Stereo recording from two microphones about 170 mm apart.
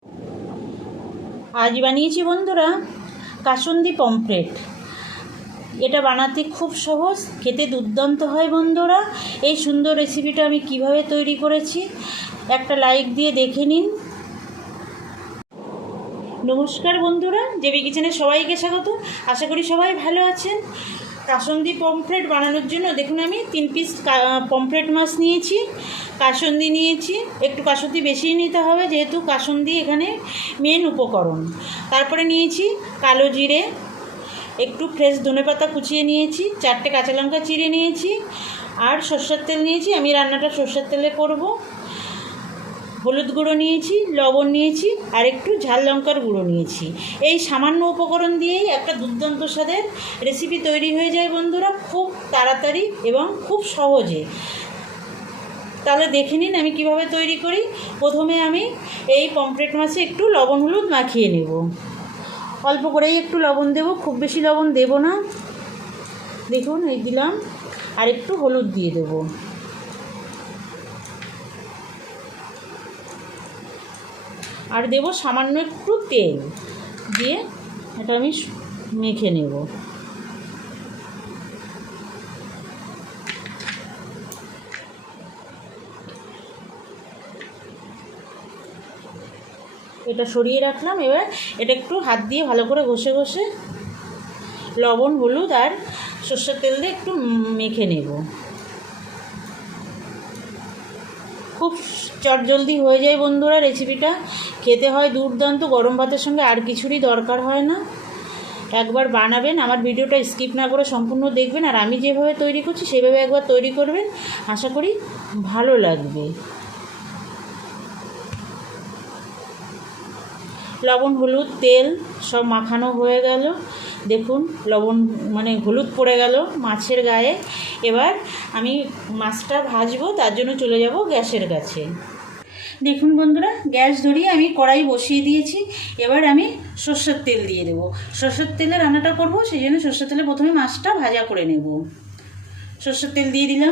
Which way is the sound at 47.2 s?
40° right (ahead or behind).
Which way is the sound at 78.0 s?
25° right (ahead or behind).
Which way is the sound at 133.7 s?
55° right (ahead or behind).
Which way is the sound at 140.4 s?
65° right (ahead or behind).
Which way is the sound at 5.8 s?
25° right (ahead or behind).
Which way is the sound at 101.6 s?
25° right (ahead or behind).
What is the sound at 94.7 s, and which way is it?
A woman's voice, 30° right (ahead or behind).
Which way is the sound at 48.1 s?
40° right (ahead or behind).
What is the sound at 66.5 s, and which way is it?
Speech, 20° right (ahead or behind).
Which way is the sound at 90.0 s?
15° right (ahead or behind).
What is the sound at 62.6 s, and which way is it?
A woman's voice, 20° right (ahead or behind).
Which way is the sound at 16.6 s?
40° right (ahead or behind).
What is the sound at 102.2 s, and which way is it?
A woman's voice, 25° right (ahead or behind).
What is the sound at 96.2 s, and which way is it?
A woman's voice, 30° right (ahead or behind).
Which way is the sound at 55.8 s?
40° right (ahead or behind).